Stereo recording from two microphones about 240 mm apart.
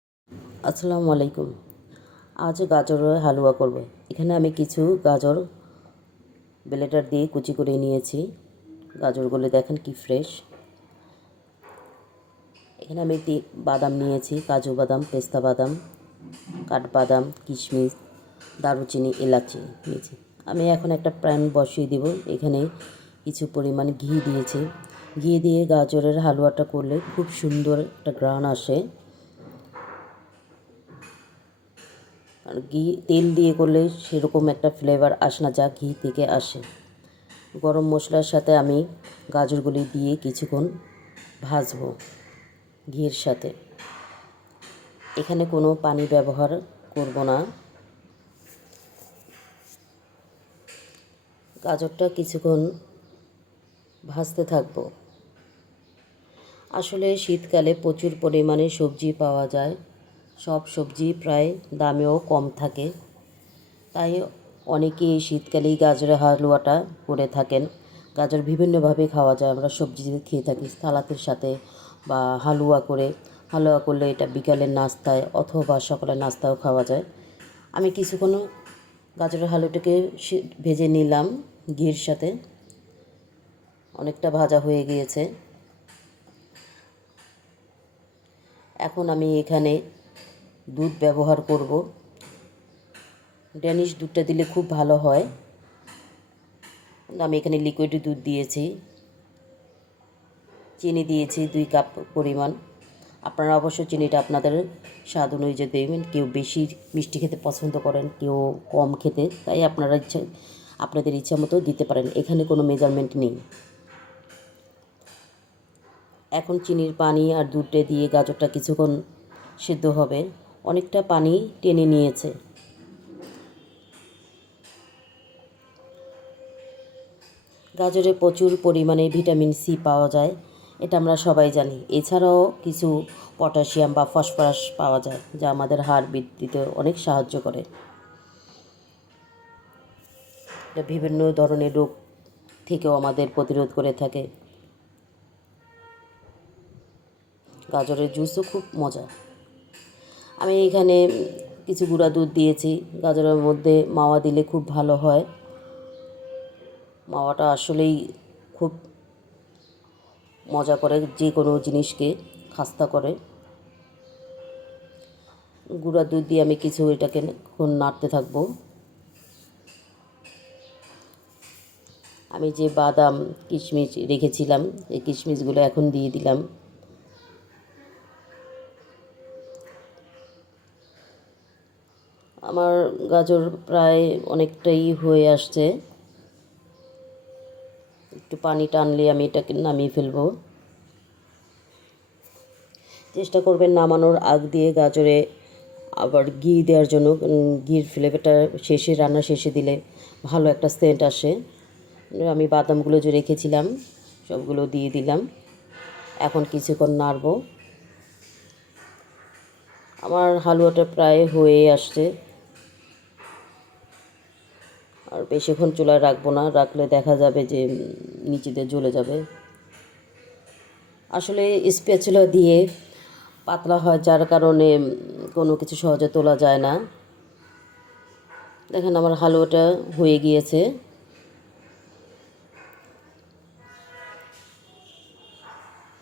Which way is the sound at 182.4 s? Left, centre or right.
Left.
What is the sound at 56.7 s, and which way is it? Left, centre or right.
Speech, left.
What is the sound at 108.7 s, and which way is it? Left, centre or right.
Speech, centre.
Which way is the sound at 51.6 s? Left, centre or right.
Left.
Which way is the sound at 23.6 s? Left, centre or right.
Left.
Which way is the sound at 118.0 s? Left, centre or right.
Left.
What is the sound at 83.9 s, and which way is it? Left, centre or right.
Speech, left.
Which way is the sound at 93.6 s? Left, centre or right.
Left.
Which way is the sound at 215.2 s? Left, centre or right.
Left.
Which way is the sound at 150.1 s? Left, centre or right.
Left.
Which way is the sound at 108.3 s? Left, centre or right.
Left.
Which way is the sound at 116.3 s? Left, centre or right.
Left.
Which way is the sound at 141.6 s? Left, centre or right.
Left.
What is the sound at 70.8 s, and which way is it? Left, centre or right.
Speech, centre.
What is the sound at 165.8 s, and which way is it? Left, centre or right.
Speech, left.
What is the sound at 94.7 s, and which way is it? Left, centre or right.
Speech, left.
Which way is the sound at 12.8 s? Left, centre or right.
Left.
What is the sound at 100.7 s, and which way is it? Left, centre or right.
Speech, left.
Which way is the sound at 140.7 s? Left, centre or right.
Left.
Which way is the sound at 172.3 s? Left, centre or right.
Centre.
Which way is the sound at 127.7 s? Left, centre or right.
Left.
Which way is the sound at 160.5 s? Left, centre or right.
Centre.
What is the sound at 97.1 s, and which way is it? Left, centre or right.
Speech, left.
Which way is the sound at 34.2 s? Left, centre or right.
Left.